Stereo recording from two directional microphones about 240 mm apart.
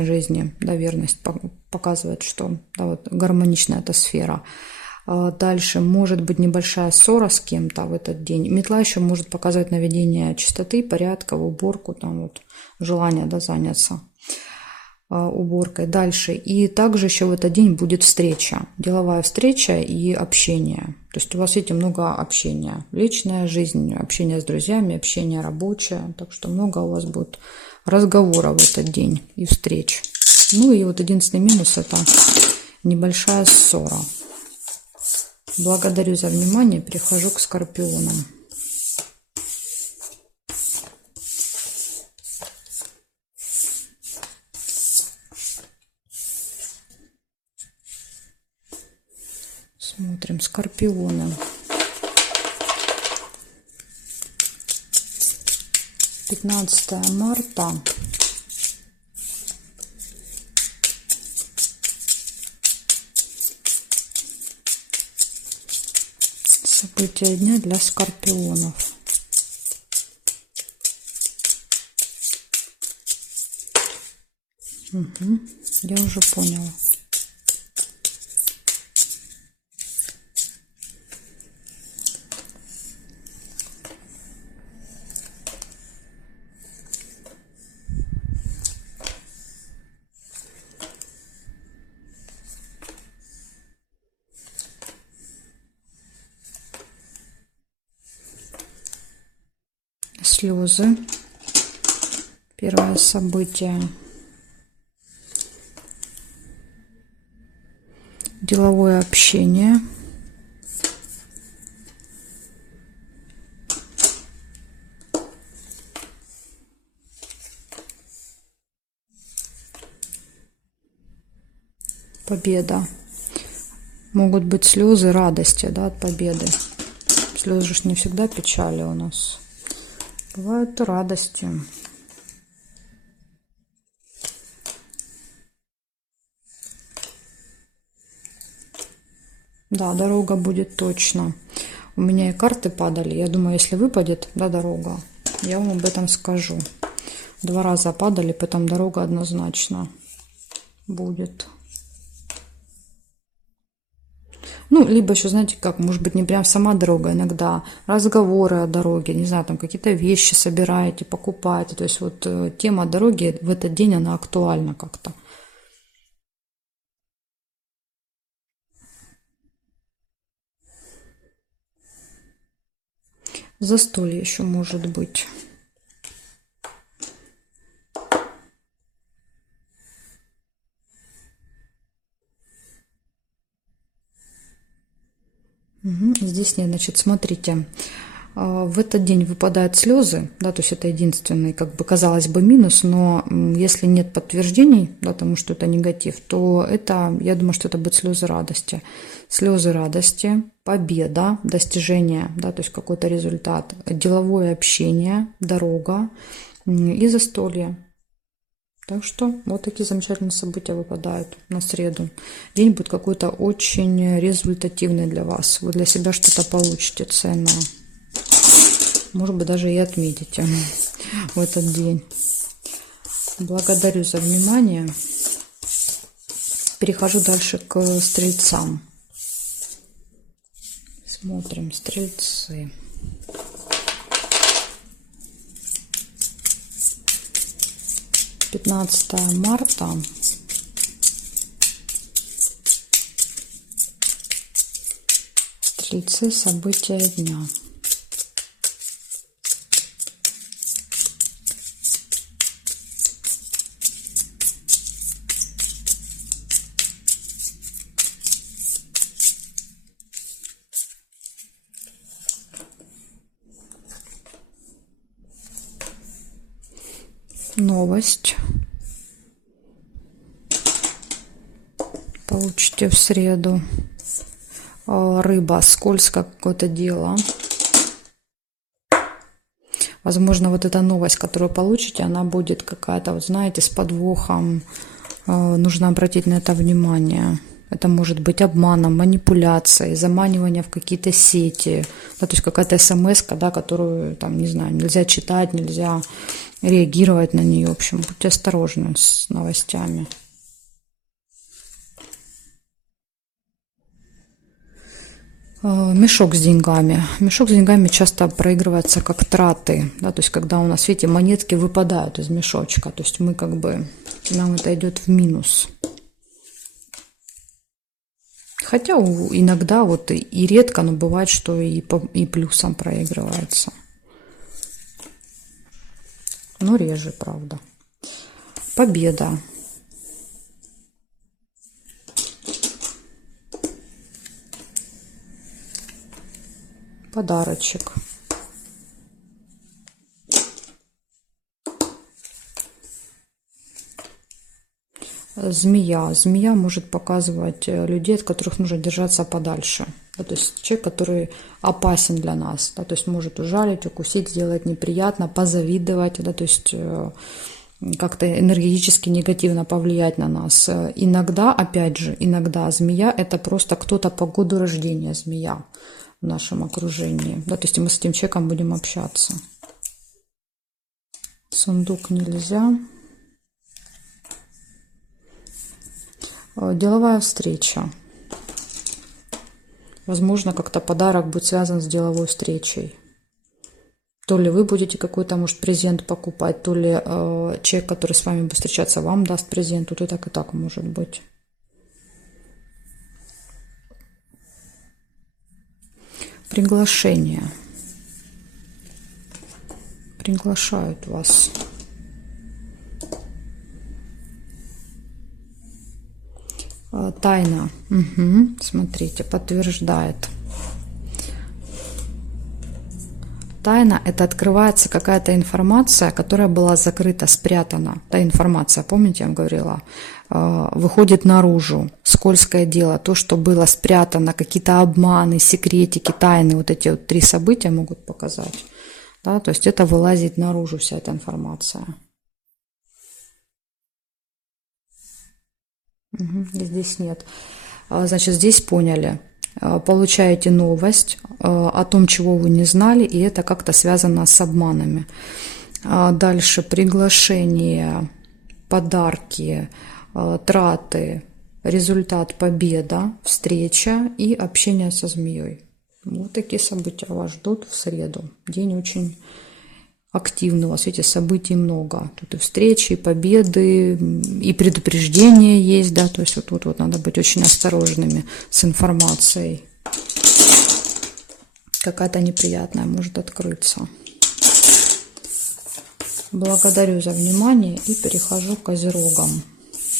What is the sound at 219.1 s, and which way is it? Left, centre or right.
Speech, right.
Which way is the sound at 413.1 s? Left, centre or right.
Right.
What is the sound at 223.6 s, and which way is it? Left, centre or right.
Speech, right.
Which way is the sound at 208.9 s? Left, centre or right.
Right.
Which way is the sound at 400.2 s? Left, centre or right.
Right.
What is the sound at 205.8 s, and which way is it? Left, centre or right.
Speech, right.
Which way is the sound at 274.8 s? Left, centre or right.
Right.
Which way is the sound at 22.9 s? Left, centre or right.
Right.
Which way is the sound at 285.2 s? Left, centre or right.
Right.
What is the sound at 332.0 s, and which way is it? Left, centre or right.
Typewriter, right.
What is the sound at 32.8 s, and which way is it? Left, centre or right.
Speech, right.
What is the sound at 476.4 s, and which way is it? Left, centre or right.
Speech, right.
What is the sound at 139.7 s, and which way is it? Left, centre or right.
Speech, right.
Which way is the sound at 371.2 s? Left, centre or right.
Right.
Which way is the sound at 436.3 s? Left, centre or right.
Centre.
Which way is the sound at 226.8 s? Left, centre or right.
Right.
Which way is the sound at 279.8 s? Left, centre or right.
Right.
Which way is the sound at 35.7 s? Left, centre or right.
Right.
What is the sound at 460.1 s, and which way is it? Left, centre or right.
Speech, right.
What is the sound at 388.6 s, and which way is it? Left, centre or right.
Speech, right.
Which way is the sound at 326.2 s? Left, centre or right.
Centre.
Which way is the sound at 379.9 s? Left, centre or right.
Right.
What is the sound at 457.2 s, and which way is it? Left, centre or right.
Speech, centre.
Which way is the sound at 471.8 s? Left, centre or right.
Right.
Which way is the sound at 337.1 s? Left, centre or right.
Centre.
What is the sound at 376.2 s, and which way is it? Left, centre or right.
Speech, centre.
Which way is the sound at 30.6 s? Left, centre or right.
Right.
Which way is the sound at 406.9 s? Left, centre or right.
Right.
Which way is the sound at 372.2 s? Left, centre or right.
Centre.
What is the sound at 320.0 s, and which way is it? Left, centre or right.
Speech, right.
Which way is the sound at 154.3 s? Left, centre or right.
Centre.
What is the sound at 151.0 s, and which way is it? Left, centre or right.
Speech, centre.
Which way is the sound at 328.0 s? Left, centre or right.
Centre.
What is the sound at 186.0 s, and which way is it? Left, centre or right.
Speech, centre.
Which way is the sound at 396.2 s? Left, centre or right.
Right.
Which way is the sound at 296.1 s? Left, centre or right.
Right.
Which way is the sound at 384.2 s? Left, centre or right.
Right.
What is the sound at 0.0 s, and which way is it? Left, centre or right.
Speech, right.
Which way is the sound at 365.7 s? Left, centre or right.
Centre.